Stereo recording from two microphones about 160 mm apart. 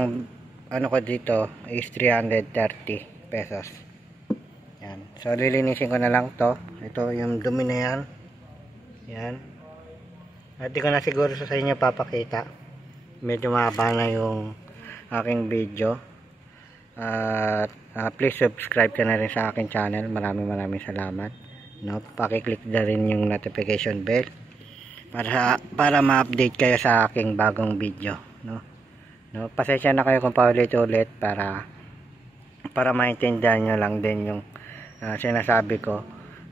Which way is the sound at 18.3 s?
10° left (ahead or behind).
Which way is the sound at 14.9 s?
10° left (ahead or behind).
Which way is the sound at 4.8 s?
20° left (ahead or behind).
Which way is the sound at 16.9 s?
10° left (ahead or behind).